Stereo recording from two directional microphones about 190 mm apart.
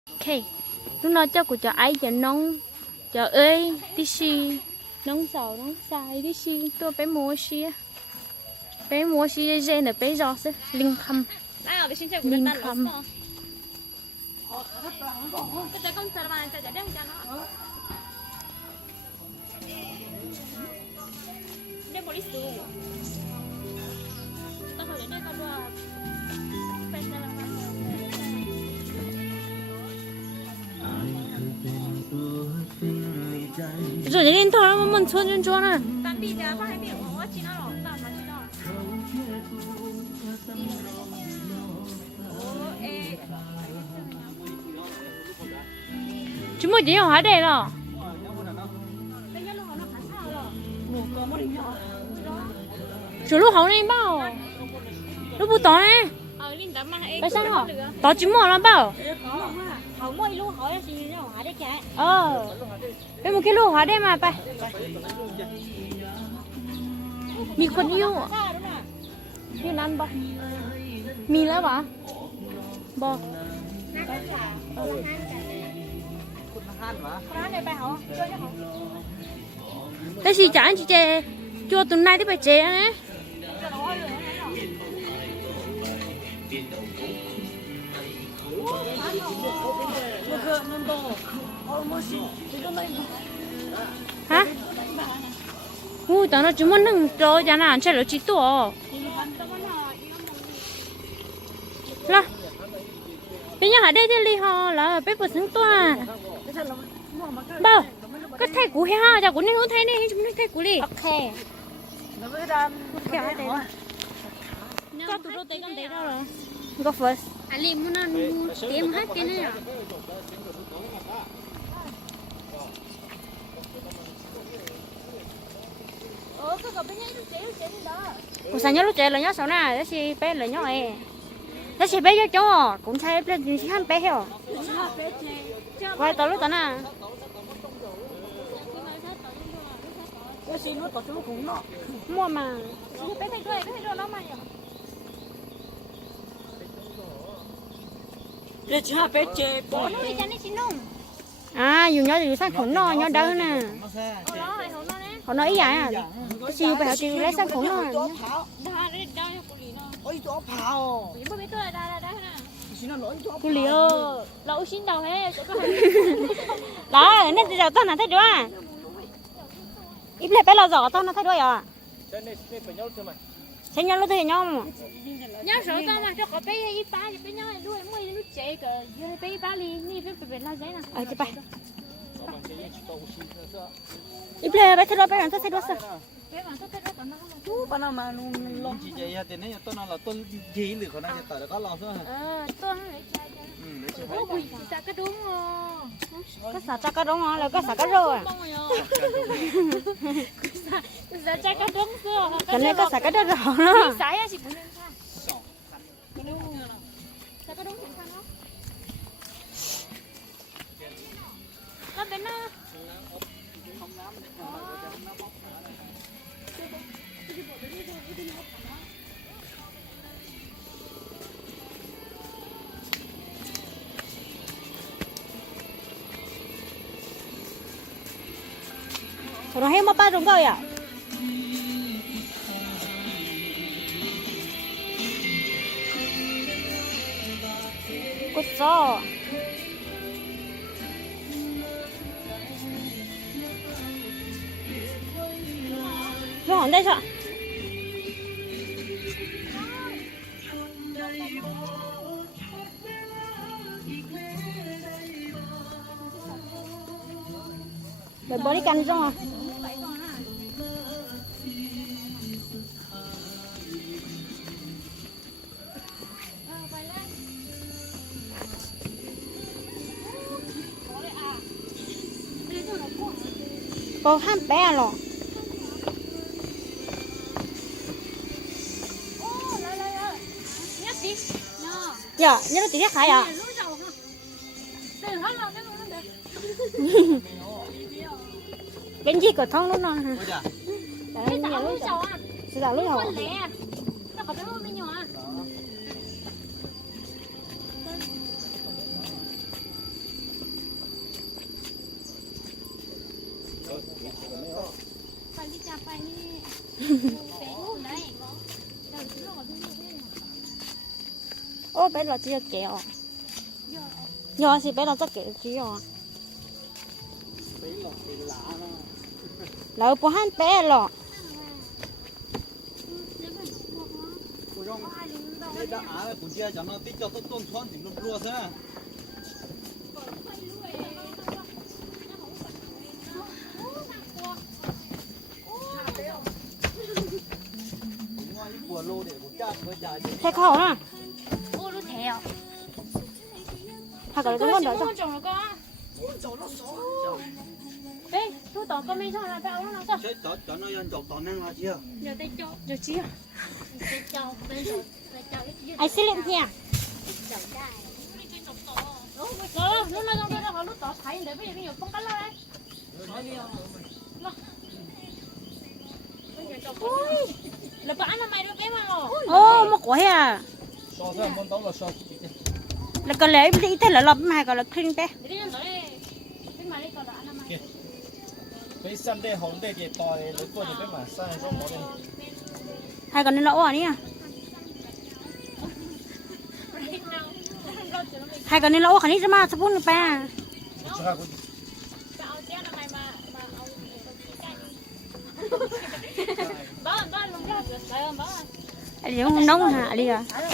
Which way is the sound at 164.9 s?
30° left (ahead or behind).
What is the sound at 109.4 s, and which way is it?
Speech, 20° left (ahead or behind).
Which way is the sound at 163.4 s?
45° left (ahead or behind).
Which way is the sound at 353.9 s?
45° left (ahead or behind).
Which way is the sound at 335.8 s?
45° left (ahead or behind).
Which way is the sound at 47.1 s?
5° right (ahead or behind).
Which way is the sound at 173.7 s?
5° right (ahead or behind).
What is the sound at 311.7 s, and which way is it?
Speech, 15° right (ahead or behind).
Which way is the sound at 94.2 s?
10° right (ahead or behind).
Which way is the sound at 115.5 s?
35° left (ahead or behind).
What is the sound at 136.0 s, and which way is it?
Speech, 5° right (ahead or behind).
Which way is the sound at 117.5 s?
50° left (ahead or behind).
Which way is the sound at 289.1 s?
25° right (ahead or behind).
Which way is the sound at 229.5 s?
20° right (ahead or behind).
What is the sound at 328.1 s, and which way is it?
Speech, 30° left (ahead or behind).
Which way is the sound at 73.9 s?
30° right (ahead or behind).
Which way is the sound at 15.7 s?
25° left (ahead or behind).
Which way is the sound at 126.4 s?
20° right (ahead or behind).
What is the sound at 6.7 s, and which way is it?
Speech, 10° right (ahead or behind).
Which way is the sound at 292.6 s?
25° right (ahead or behind).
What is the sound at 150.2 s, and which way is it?
Speech, 5° right (ahead or behind).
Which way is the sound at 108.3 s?
10° right (ahead or behind).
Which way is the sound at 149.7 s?
30° right (ahead or behind).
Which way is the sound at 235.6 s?
40° left (ahead or behind).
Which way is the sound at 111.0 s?
25° left (ahead or behind).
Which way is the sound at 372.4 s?
20° left (ahead or behind).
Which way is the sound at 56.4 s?
30° right (ahead or behind).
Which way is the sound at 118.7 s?
55° left (ahead or behind).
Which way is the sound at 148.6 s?
35° left (ahead or behind).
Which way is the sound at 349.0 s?
10° right (ahead or behind).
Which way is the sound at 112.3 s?
Centre (ahead or behind).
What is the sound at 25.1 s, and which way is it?
Music, 20° left (ahead or behind).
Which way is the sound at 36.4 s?
10° left (ahead or behind).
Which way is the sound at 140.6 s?
15° left (ahead or behind).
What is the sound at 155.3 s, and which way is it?
Speech, 10° right (ahead or behind).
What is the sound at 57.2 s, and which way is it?
A woman's voice, 20° right (ahead or behind).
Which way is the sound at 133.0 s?
10° right (ahead or behind).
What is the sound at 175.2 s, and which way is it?
A woman's voice, 45° left (ahead or behind).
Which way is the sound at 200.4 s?
55° right (ahead or behind).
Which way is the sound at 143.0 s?
15° left (ahead or behind).